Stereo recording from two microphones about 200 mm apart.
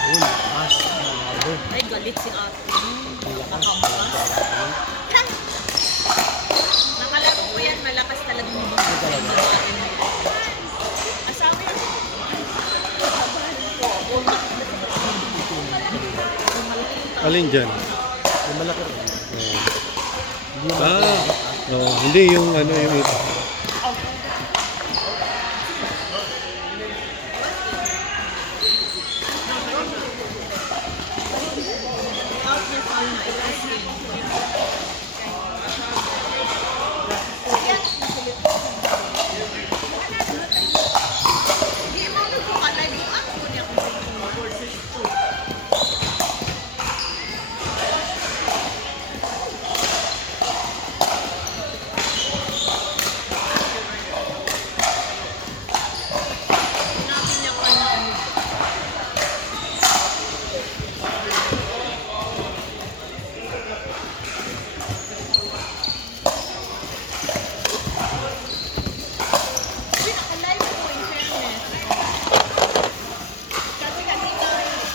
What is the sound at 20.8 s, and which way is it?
Speech, 45° left (ahead or behind).